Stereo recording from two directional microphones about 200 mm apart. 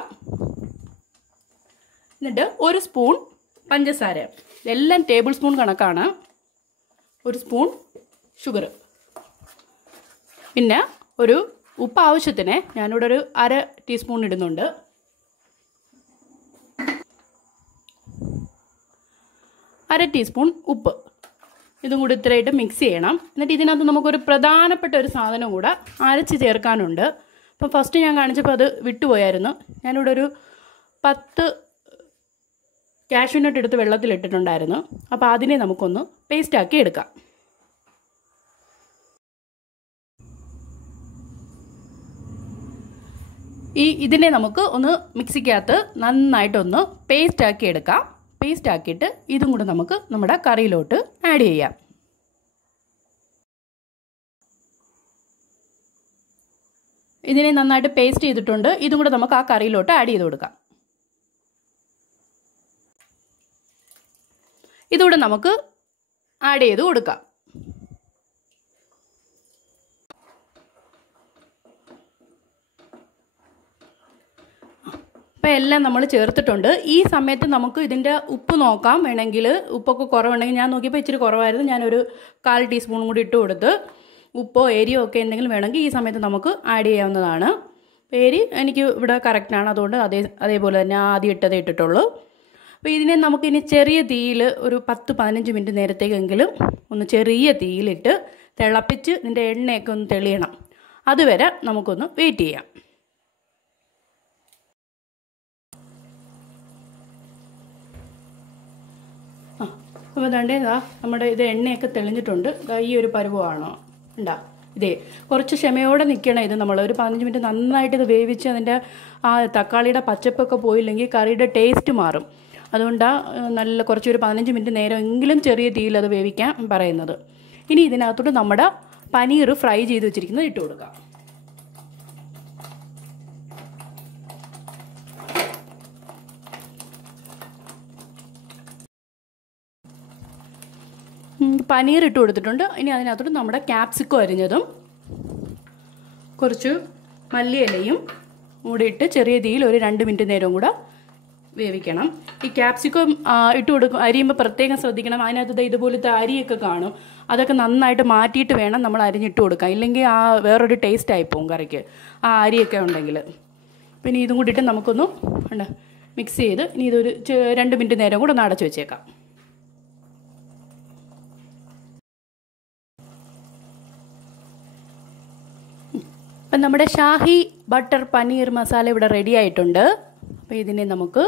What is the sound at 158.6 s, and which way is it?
A woman's voice, 45° left (ahead or behind).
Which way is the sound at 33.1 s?
35° left (ahead or behind).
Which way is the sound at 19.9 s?
35° left (ahead or behind).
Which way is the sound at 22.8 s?
35° left (ahead or behind).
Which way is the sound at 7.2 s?
30° left (ahead or behind).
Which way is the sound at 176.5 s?
40° left (ahead or behind).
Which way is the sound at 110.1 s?
35° left (ahead or behind).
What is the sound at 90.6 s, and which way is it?
Speech, 40° left (ahead or behind).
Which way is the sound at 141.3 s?
45° left (ahead or behind).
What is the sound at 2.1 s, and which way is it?
A woman's voice, 35° left (ahead or behind).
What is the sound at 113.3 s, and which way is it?
A woman's voice, 30° left (ahead or behind).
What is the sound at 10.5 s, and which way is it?
A woman's voice, 40° left (ahead or behind).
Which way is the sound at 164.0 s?
40° left (ahead or behind).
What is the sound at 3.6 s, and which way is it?
Speech, 45° left (ahead or behind).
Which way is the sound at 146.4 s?
50° left (ahead or behind).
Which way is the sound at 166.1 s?
35° left (ahead or behind).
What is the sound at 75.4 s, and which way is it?
A woman's voice, 40° left (ahead or behind).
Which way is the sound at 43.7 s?
35° left (ahead or behind).